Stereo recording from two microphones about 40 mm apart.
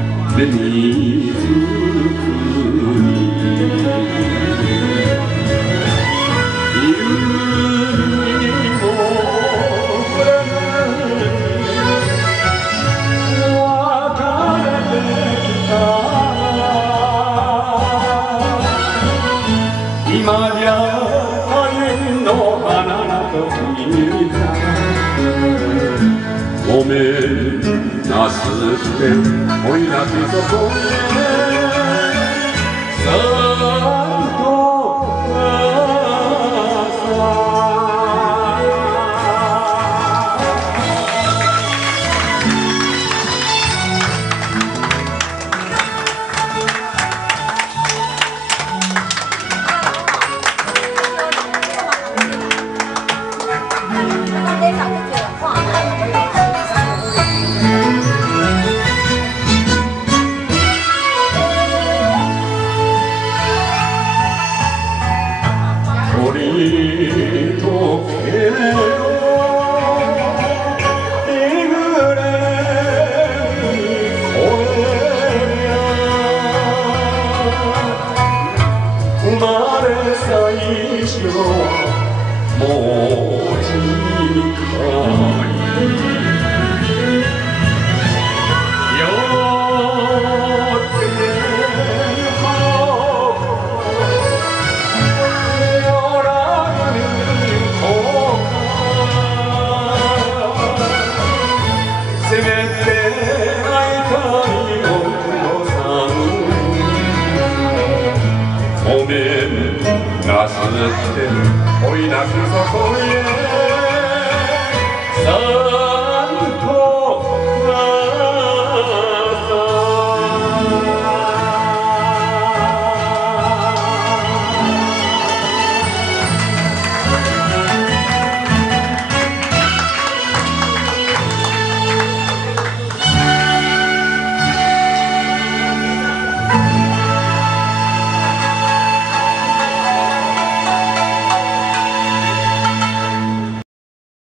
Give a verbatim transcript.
今じゃ影の花と君がごめんなすっておいなきとこさあと鳥とけの日暮れに越えりゃ生まれ最初もうにかいなすっておいなきそこへさんと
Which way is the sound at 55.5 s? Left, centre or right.
Right.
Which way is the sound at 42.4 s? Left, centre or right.
Right.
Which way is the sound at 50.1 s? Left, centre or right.
Centre.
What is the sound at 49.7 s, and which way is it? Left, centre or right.
Music, right.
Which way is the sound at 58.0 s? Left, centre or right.
Centre.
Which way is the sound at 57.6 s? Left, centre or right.
Centre.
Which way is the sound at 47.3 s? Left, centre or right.
Centre.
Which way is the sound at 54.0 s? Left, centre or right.
Left.